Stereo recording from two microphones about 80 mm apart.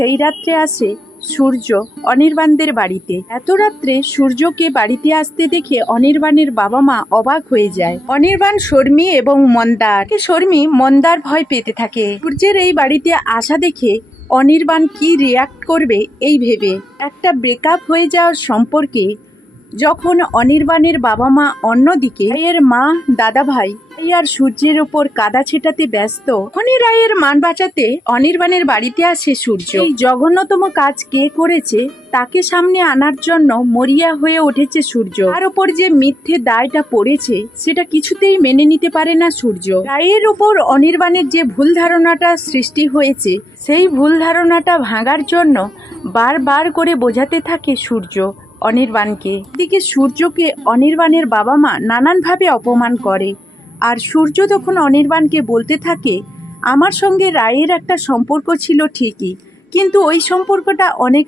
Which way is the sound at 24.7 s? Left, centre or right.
Left.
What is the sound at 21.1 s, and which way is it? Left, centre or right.
Speech, left.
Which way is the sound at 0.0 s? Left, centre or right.
Left.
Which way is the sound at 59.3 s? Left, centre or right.
Left.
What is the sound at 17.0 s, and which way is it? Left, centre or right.
A woman's voice, left.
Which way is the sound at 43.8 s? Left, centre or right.
Left.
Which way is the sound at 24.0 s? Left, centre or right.
Left.